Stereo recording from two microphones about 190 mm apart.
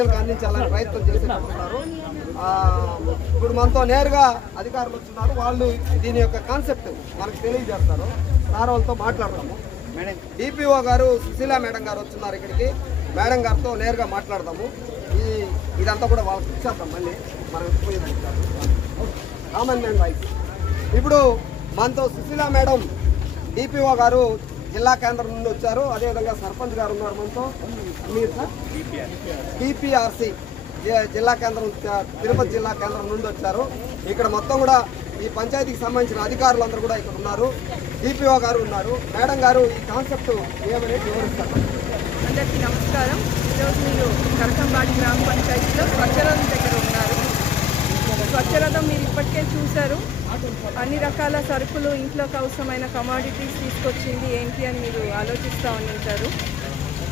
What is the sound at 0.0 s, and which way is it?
Speech, 10° left (ahead or behind).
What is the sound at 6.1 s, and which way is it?
Speech, 5° left (ahead or behind).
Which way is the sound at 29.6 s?
15° left (ahead or behind).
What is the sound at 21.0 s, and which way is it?
Speech, 20° left (ahead or behind).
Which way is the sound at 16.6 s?
Centre (ahead or behind).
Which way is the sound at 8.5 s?
5° left (ahead or behind).